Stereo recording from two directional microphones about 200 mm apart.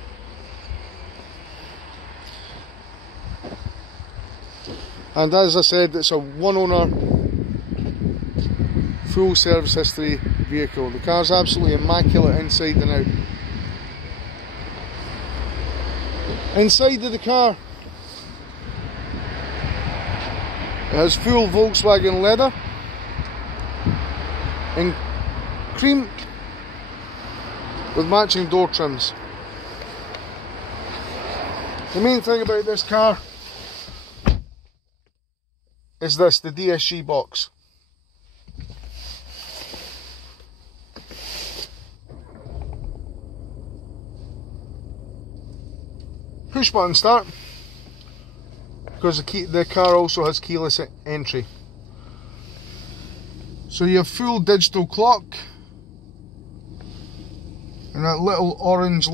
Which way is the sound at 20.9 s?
10° right (ahead or behind).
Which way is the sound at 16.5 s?
30° right (ahead or behind).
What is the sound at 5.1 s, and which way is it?
Speech, 25° right (ahead or behind).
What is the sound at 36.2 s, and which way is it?
Speech, 10° left (ahead or behind).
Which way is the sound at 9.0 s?
10° right (ahead or behind).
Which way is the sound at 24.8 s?
10° right (ahead or behind).